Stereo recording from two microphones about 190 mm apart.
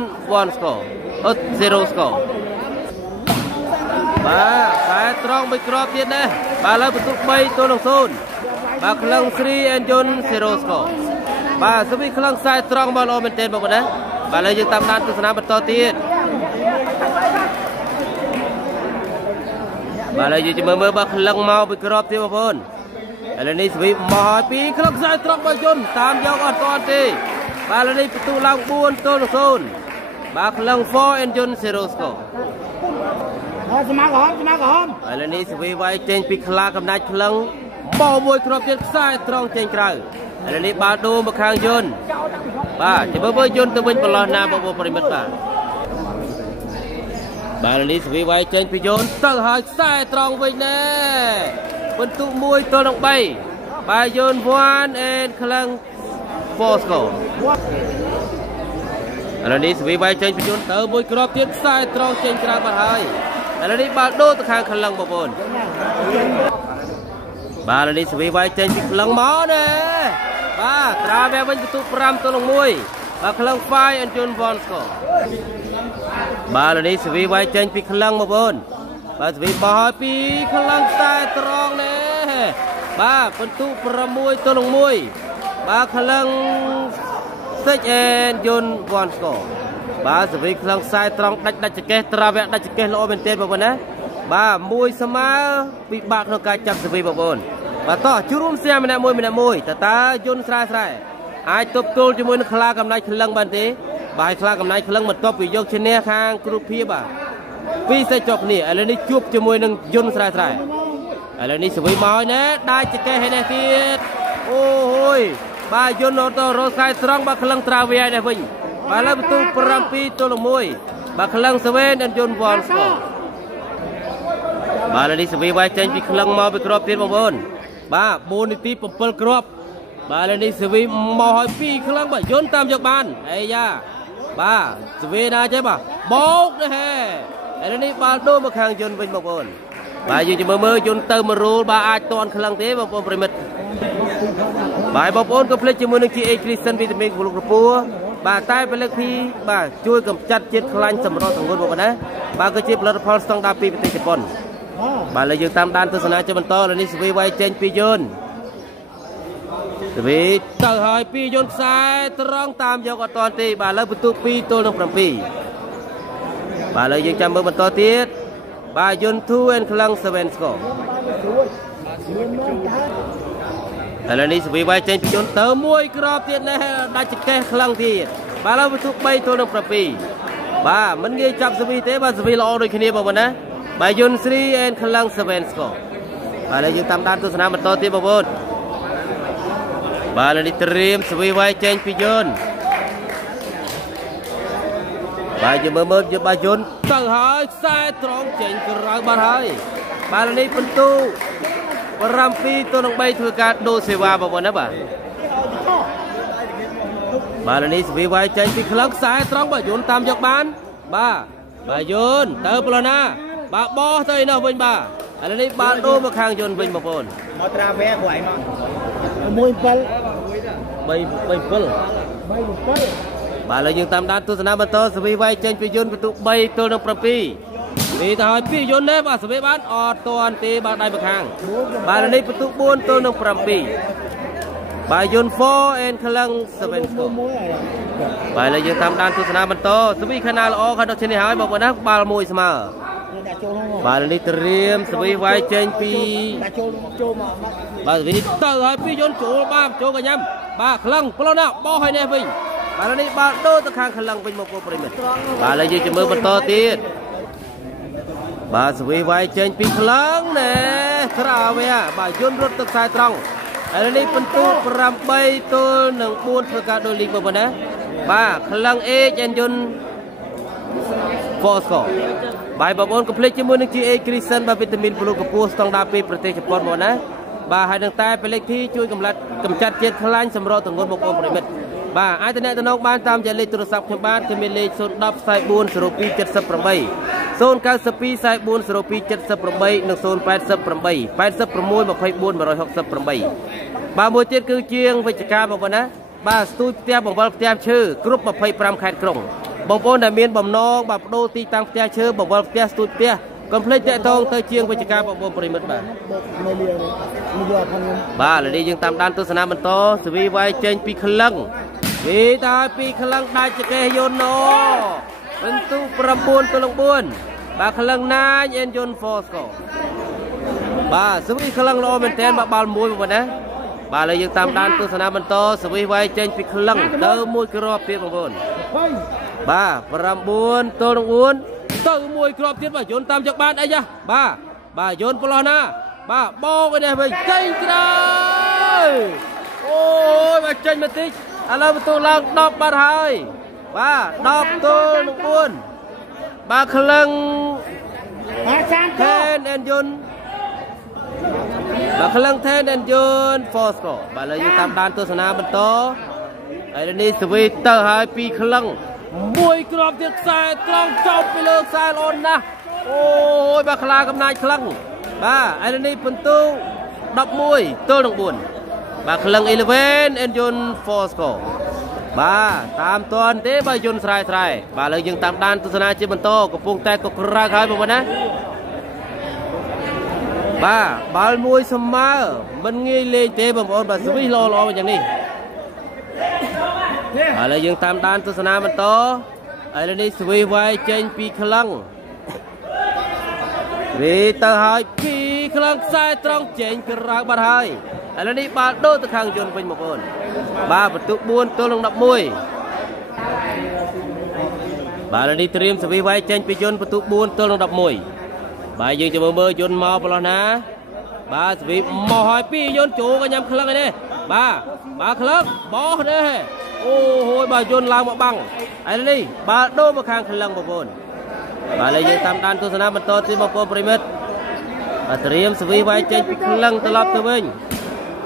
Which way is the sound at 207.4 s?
10° right (ahead or behind).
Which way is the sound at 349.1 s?
15° right (ahead or behind).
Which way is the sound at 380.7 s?
10° right (ahead or behind).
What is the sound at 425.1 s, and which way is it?
Speech, 20° right (ahead or behind).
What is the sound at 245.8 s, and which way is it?
Speech, 20° right (ahead or behind).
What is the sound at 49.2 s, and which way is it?
Speech, 15° right (ahead or behind).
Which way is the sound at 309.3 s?
Centre (ahead or behind).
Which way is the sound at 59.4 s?
5° right (ahead or behind).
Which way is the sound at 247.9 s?
35° right (ahead or behind).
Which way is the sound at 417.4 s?
25° right (ahead or behind).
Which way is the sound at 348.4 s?
35° right (ahead or behind).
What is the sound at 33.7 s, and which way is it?
Speech, 40° right (ahead or behind).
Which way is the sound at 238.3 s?
5° right (ahead or behind).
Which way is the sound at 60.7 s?
25° right (ahead or behind).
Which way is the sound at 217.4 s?
55° left (ahead or behind).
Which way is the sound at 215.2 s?
20° right (ahead or behind).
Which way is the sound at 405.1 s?
25° right (ahead or behind).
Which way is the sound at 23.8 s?
15° right (ahead or behind).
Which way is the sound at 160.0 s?
10° right (ahead or behind).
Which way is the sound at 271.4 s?
25° right (ahead or behind).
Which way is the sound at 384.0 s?
25° right (ahead or behind).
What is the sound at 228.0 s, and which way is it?
A man's voice, 30° right (ahead or behind).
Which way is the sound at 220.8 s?
20° right (ahead or behind).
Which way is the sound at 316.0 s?
15° right (ahead or behind).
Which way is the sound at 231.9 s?
15° right (ahead or behind).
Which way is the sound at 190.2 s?
Centre (ahead or behind).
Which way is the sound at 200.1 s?
10° right (ahead or behind).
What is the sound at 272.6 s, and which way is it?
A man's voice, 10° right (ahead or behind).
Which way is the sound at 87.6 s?
15° right (ahead or behind).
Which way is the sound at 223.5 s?
20° right (ahead or behind).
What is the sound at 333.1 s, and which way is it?
A man's voice, 30° right (ahead or behind).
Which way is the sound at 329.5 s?
20° right (ahead or behind).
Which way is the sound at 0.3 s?
5° right (ahead or behind).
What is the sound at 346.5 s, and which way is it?
A man's voice, centre (ahead or behind).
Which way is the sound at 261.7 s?
20° right (ahead or behind).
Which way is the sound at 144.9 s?
5° right (ahead or behind).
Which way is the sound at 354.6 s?
15° right (ahead or behind).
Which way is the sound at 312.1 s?
20° right (ahead or behind).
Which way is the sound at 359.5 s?
25° right (ahead or behind).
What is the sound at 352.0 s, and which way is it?
Speech, 20° right (ahead or behind).